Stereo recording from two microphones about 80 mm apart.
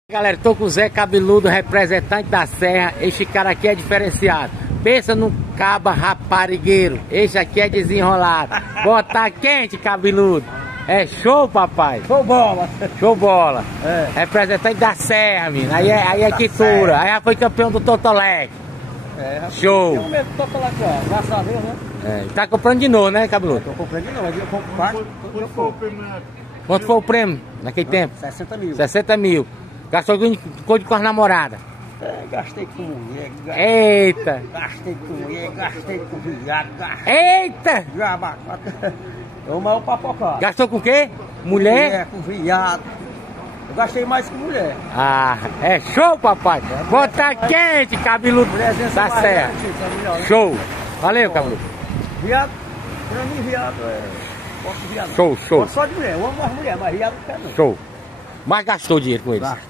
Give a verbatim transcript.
Galera, tô com o Zé Cabeludo, representante da Serra. Este cara aqui é diferenciado. Pensa num caba raparigueiro. Este aqui é desenrolado. Bota quente, Cabeludo. É show, papai. Show bola. Show bola. É. Representante da Serra, menino. Aí é, aí é Quitura. Aí já foi campeão do Totolec. É, show. Eu mesmo Totolec, ó. Graças a Deus, né? É. Tá comprando de novo, né, Cabeludo? Tô comprando de novo. Eu compro parte. Quanto foi o prêmio naquele ah, tempo? sessenta mil. sessenta mil. Gastou coisa com as namoradas? É, gastei com mulher, gastei, eita! Gastei com mulher, gastei com viado, gastei... Eita! É o maior papocado. Gastou com o quê? Mulher? Mulher, com viado. Eu gastei mais com mulher. Ah, é show, papai! É, bota quente, Cabeludo! Tá certo! É show! Valeu, Cabeludo! Viado, pra mim viado é... Gosto de viado. Show, show! Gosto só de mulher, eu amo as mulheres, mas viado não quero não. Show! Mas gastou dinheiro com eles?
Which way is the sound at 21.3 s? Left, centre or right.
Left.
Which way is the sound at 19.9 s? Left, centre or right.
Left.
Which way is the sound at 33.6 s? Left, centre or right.
Left.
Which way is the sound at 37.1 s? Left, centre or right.
Left.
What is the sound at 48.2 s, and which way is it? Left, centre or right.
A man's voice, left.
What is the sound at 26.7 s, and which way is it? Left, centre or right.
Speech, left.